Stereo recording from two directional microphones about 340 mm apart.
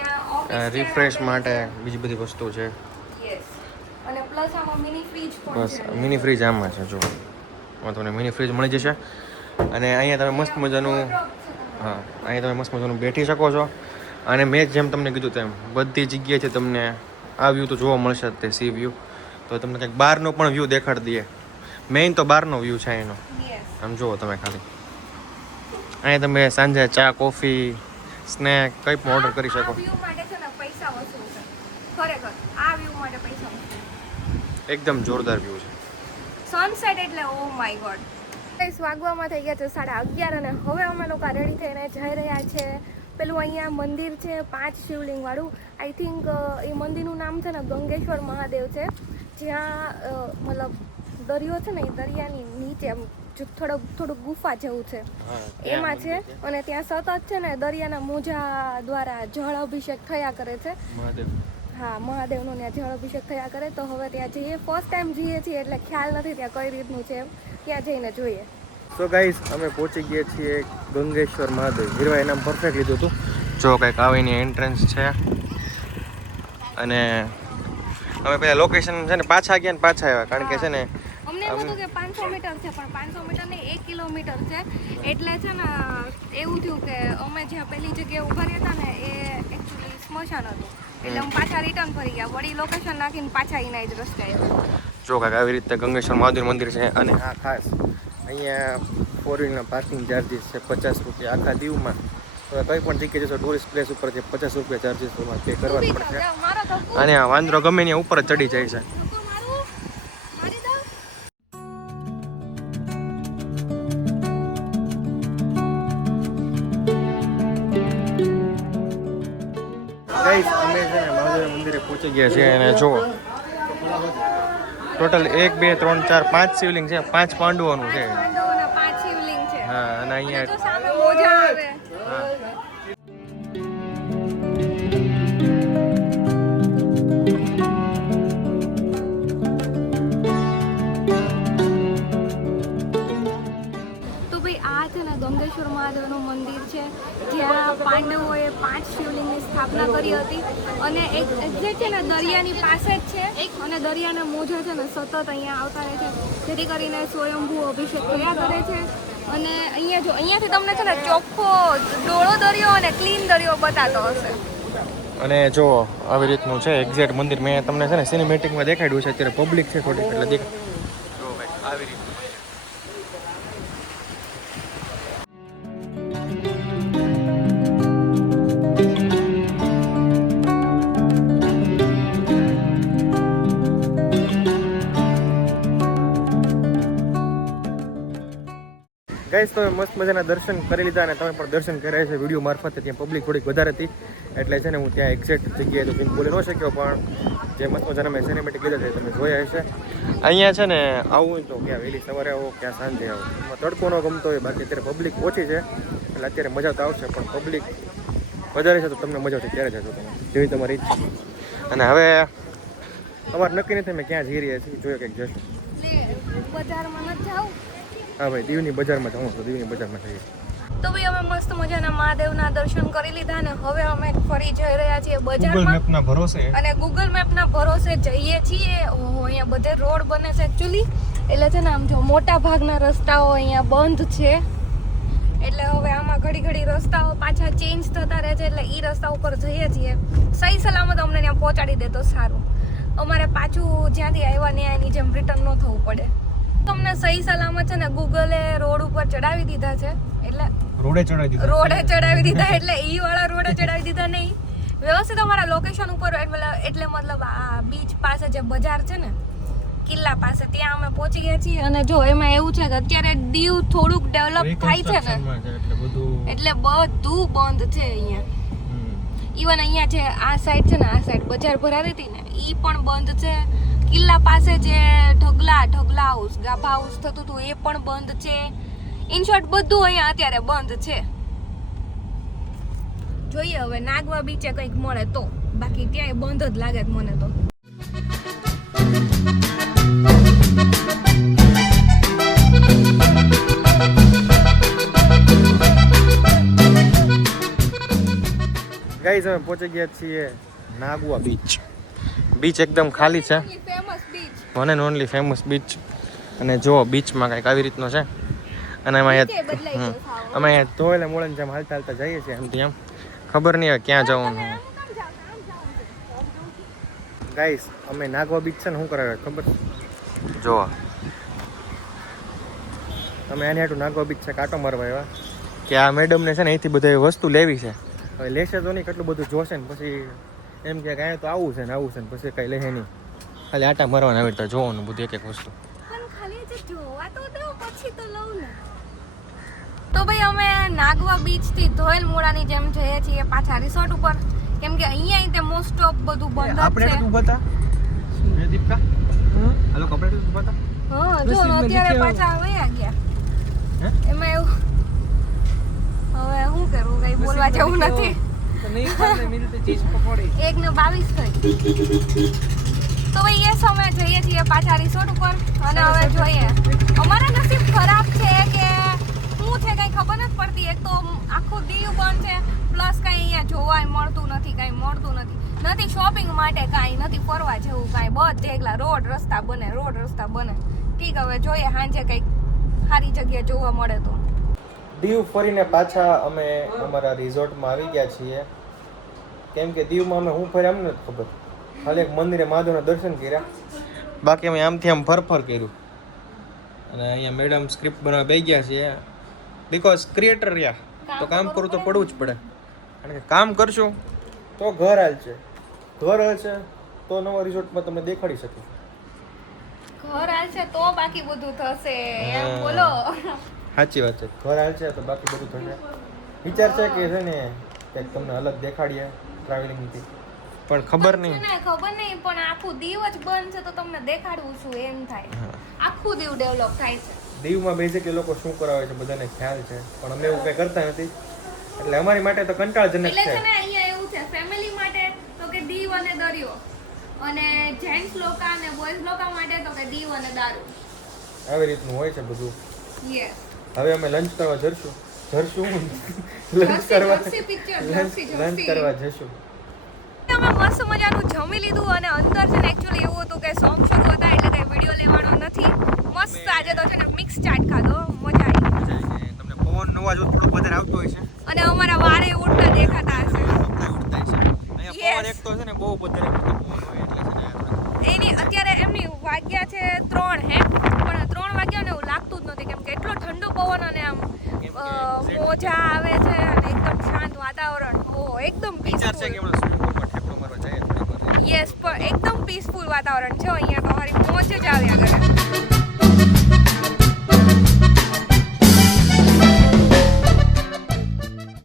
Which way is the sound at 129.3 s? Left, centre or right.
Centre.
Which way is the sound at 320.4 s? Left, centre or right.
Centre.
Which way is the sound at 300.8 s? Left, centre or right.
Centre.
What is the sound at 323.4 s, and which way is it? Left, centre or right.
Speech, centre.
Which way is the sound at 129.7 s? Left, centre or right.
Centre.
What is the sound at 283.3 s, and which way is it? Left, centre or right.
Speech, centre.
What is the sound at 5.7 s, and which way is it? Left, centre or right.
Speech, centre.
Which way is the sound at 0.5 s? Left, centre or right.
Centre.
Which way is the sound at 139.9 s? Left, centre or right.
Centre.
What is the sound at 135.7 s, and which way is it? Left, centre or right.
Music, centre.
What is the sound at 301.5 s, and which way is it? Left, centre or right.
Speech, right.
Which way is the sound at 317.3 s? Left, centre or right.
Centre.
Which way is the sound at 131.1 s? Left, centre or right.
Right.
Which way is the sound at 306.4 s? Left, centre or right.
Centre.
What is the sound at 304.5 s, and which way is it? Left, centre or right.
Speech, centre.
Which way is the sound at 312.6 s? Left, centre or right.
Right.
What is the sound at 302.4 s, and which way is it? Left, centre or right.
Speech, centre.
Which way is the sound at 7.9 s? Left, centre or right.
Centre.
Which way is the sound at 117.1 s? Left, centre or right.
Centre.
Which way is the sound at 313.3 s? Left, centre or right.
Centre.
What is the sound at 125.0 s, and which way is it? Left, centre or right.
Speech, centre.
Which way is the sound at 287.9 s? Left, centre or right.
Centre.